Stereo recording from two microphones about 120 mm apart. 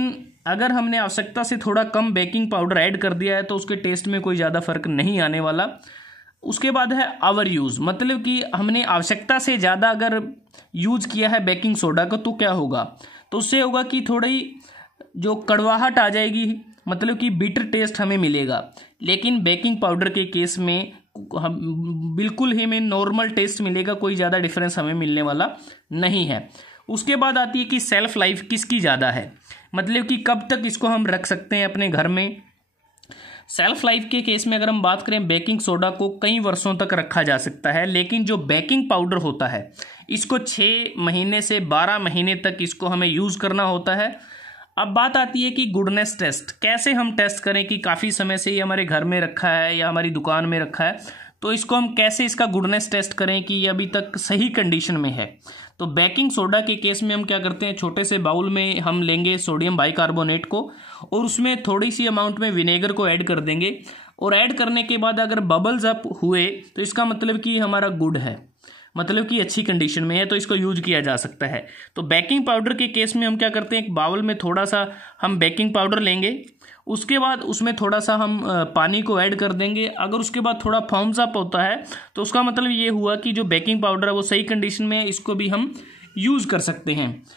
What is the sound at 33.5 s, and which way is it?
Speech, 45° left (ahead or behind).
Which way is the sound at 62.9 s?
45° left (ahead or behind).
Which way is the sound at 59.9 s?
30° left (ahead or behind).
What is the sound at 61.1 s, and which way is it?
Speech, 55° left (ahead or behind).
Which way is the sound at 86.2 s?
65° left (ahead or behind).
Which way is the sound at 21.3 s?
45° left (ahead or behind).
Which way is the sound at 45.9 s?
25° left (ahead or behind).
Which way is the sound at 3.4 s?
40° left (ahead or behind).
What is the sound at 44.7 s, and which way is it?
Speech, 45° left (ahead or behind).